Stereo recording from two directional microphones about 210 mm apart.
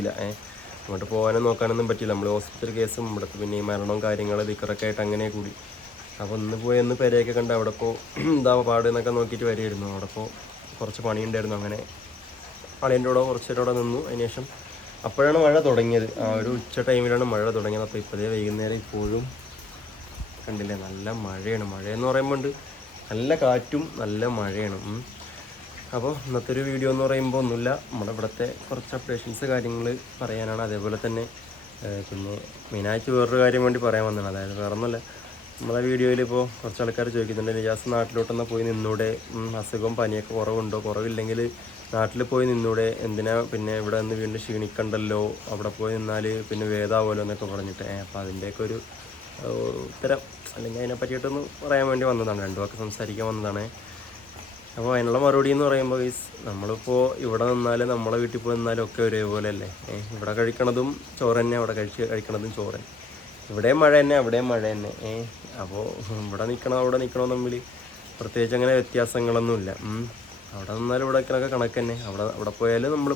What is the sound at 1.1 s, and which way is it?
Speech, 5° left (ahead or behind).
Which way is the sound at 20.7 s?
10° left (ahead or behind).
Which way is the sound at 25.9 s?
10° left (ahead or behind).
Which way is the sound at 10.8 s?
5° left (ahead or behind).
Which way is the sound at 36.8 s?
10° left (ahead or behind).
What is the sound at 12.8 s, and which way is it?
Speech, 5° left (ahead or behind).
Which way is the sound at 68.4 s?
5° left (ahead or behind).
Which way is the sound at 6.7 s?
10° left (ahead or behind).